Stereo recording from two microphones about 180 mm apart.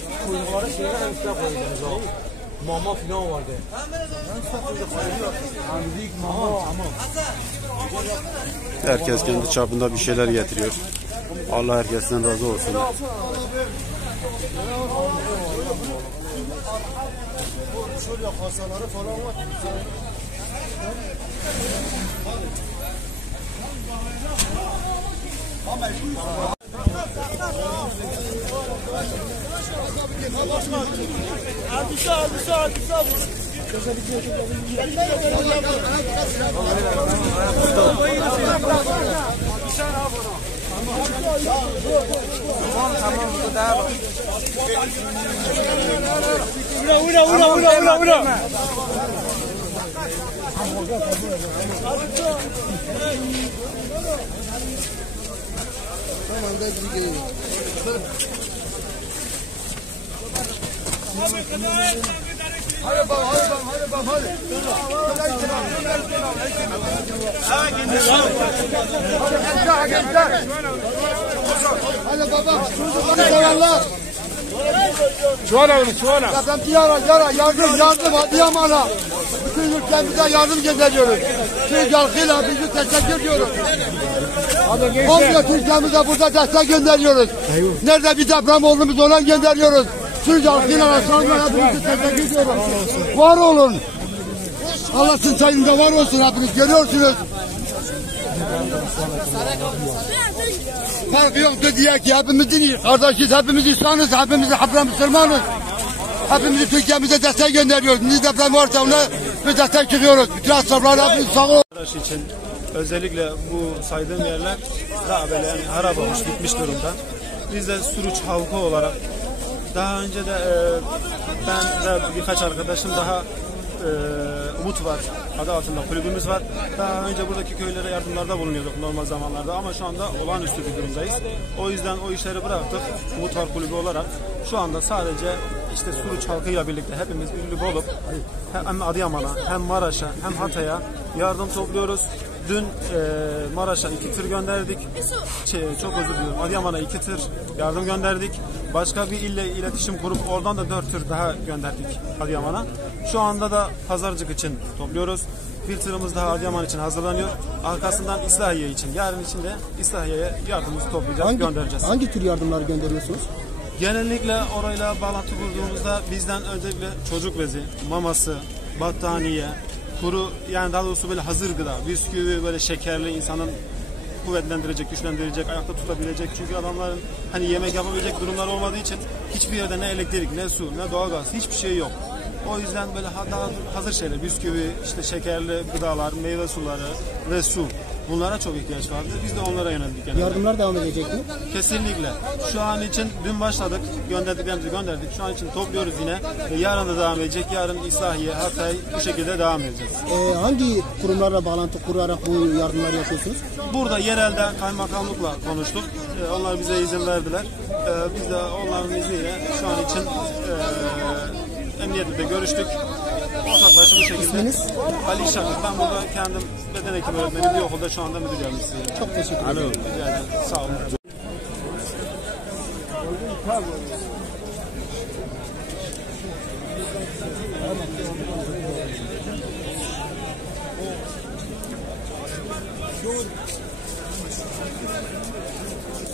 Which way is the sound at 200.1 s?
35° right (ahead or behind).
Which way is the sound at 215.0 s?
5° left (ahead or behind).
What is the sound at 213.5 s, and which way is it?
Owl, 50° right (ahead or behind).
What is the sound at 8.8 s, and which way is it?
Speech, 10° left (ahead or behind).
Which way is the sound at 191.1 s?
5° left (ahead or behind).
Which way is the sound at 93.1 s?
10° left (ahead or behind).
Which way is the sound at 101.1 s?
80° left.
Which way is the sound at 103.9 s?
5° right (ahead or behind).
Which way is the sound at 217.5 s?
10° left (ahead or behind).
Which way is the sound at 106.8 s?
Centre (ahead or behind).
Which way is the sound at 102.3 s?
15° left (ahead or behind).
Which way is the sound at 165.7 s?
5° left (ahead or behind).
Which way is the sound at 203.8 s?
Centre (ahead or behind).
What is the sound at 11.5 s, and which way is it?
Speech, 10° left (ahead or behind).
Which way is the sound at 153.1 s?
5° left (ahead or behind).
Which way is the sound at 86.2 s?
Centre (ahead or behind).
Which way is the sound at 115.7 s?
Centre (ahead or behind).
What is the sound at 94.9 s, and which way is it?
A man's voice, 30° left (ahead or behind).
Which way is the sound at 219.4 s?
35° left (ahead or behind).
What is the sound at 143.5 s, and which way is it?
Speech, 10° left (ahead or behind).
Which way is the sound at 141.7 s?
10° left (ahead or behind).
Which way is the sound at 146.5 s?
5° left (ahead or behind).